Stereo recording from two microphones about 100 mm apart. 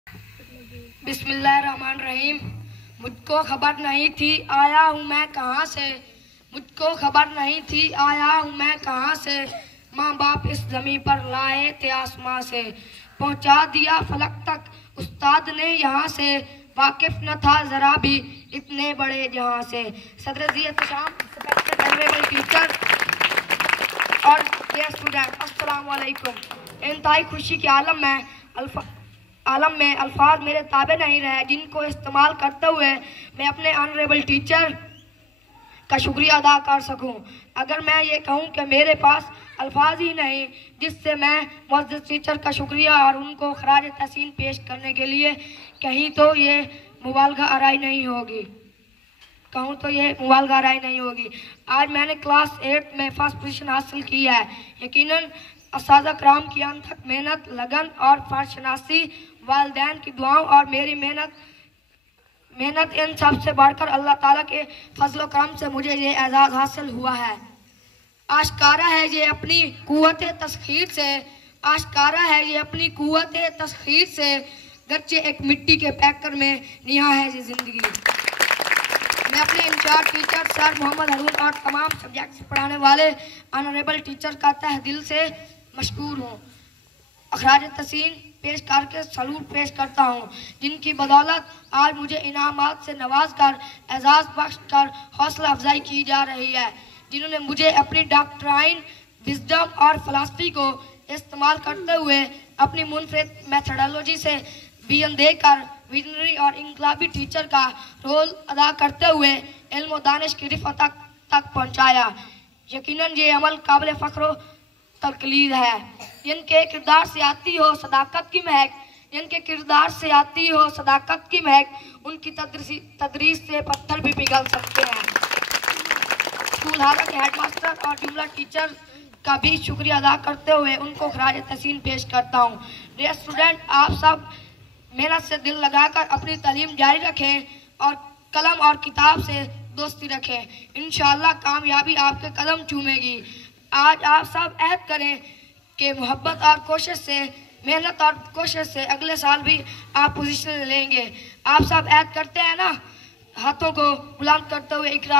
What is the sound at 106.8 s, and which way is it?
A man's voice, 15° left (ahead or behind).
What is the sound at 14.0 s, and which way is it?
A woman's voice, 10° left (ahead or behind).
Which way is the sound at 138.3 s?
15° left (ahead or behind).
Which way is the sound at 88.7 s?
15° left (ahead or behind).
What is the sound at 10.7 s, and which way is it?
A woman's voice, 20° left (ahead or behind).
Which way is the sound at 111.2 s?
10° left (ahead or behind).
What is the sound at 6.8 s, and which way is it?
A woman's voice, 20° left (ahead or behind).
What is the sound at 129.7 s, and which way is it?
Speech, 20° left (ahead or behind).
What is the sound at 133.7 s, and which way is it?
A man's voice, 10° left (ahead or behind).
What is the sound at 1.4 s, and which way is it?
A woman's voice, 15° left (ahead or behind).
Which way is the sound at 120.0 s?
5° left (ahead or behind).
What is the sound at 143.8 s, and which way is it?
A man's voice, 15° left (ahead or behind).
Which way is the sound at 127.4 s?
35° left (ahead or behind).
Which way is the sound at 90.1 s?
15° left (ahead or behind).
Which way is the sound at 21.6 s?
40° left (ahead or behind).